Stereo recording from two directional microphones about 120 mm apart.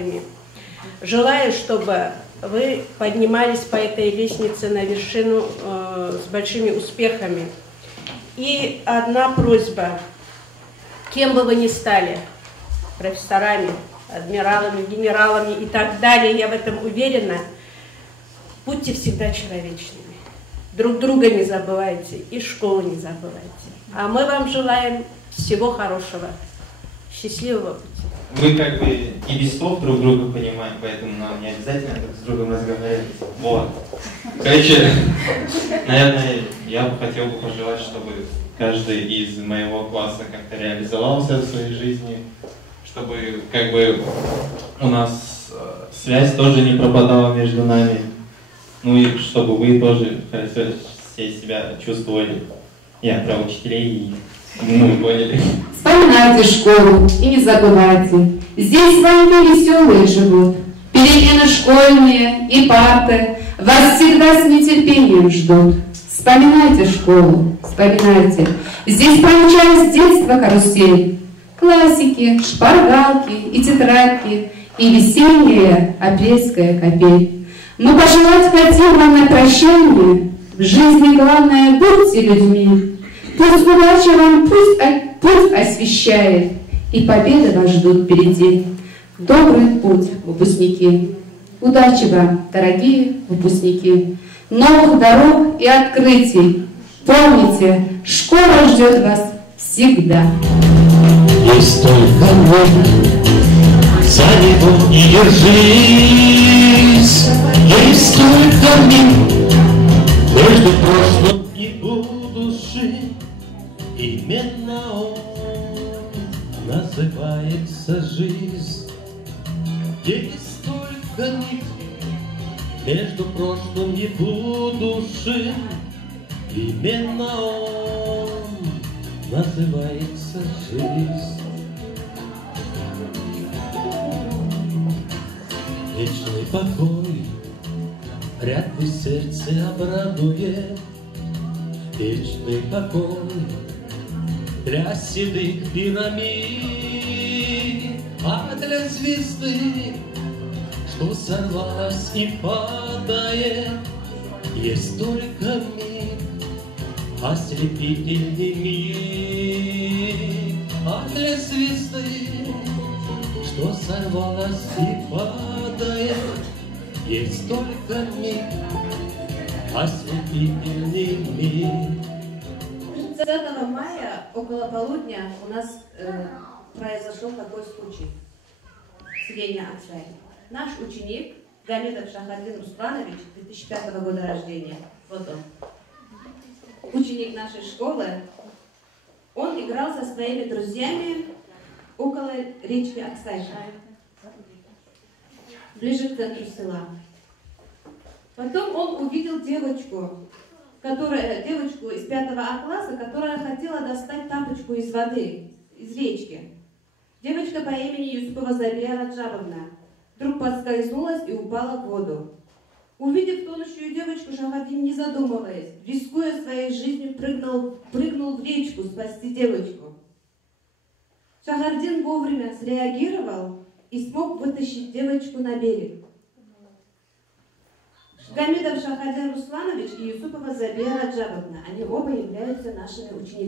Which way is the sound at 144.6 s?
45° right (ahead or behind).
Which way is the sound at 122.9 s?
50° right (ahead or behind).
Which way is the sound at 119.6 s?
50° right (ahead or behind).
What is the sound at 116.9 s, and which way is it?
Speech, 45° right (ahead or behind).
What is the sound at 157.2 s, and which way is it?
Music, 50° right (ahead or behind).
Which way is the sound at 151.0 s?
45° right (ahead or behind).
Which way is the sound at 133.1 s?
50° right (ahead or behind).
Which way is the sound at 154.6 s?
45° right (ahead or behind).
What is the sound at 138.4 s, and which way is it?
Music, 45° right (ahead or behind).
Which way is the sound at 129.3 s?
45° right (ahead or behind).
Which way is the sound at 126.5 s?
45° right (ahead or behind).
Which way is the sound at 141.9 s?
45° right (ahead or behind).